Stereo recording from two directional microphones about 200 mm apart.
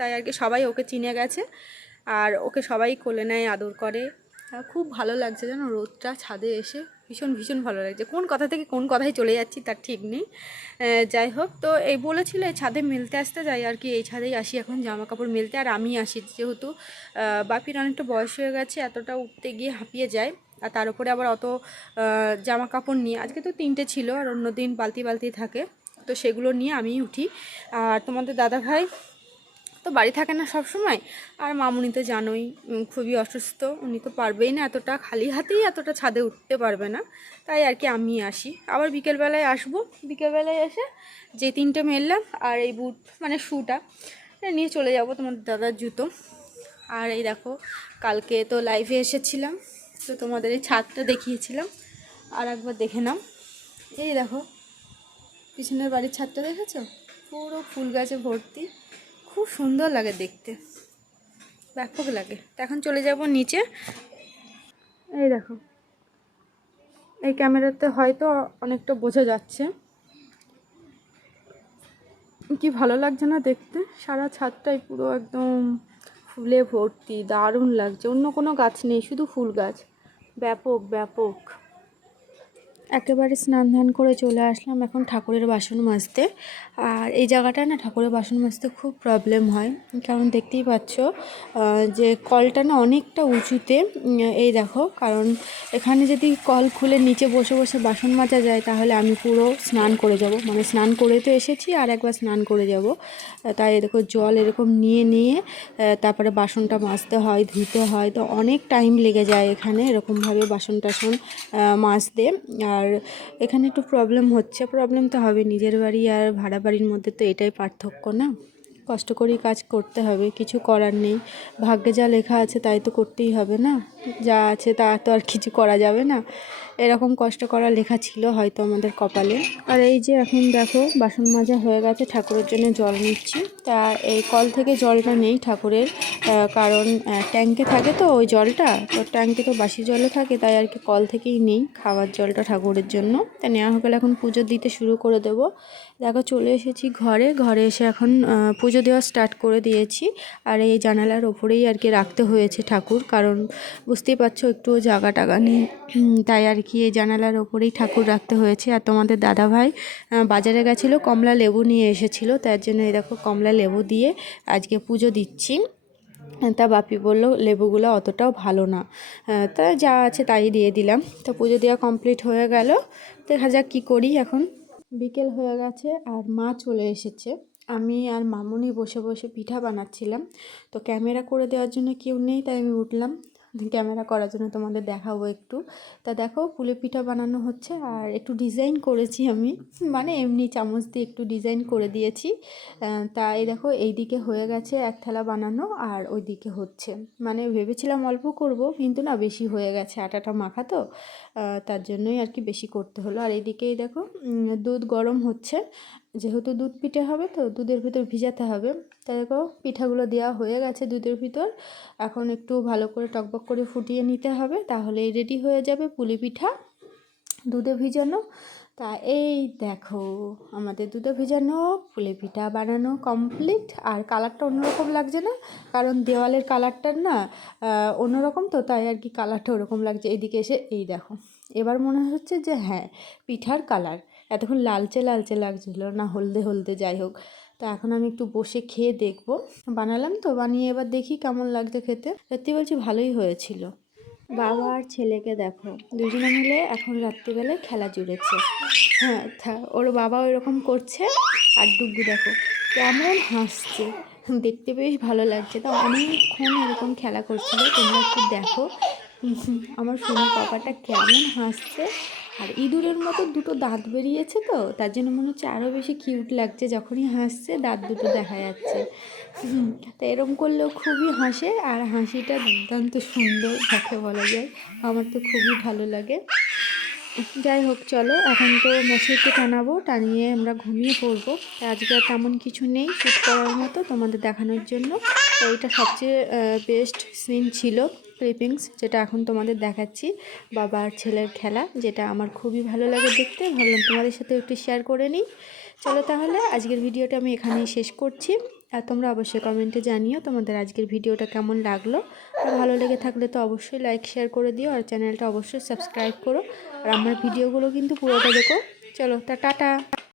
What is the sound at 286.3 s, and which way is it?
Speech, 40° left (ahead or behind).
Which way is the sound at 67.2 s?
10° right (ahead or behind).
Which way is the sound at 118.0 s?
30° left (ahead or behind).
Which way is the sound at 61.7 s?
10° right (ahead or behind).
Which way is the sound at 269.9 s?
30° left (ahead or behind).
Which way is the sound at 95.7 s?
30° left (ahead or behind).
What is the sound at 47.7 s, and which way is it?
A woman's voice, 5° right (ahead or behind).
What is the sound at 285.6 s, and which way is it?
Speech, 40° left (ahead or behind).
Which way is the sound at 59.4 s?
10° right (ahead or behind).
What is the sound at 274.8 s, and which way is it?
Speech, 25° left (ahead or behind).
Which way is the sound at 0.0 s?
5° right (ahead or behind).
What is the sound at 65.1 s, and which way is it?
A woman's voice, 10° right (ahead or behind).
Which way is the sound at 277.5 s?
45° left (ahead or behind).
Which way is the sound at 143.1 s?
35° left (ahead or behind).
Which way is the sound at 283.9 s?
40° left (ahead or behind).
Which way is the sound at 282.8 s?
5° right (ahead or behind).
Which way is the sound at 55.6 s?
15° right (ahead or behind).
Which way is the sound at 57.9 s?
15° right (ahead or behind).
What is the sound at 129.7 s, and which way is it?
A woman's voice, 50° left (ahead or behind).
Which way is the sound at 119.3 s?
30° left (ahead or behind).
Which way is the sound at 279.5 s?
40° left (ahead or behind).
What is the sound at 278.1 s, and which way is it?
Speech, 65° left (ahead or behind).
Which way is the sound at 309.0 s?
40° left (ahead or behind).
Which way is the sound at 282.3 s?
40° left (ahead or behind).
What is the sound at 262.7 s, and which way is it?
Speech, 25° left (ahead or behind).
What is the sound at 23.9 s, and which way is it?
A woman's voice, 5° right (ahead or behind).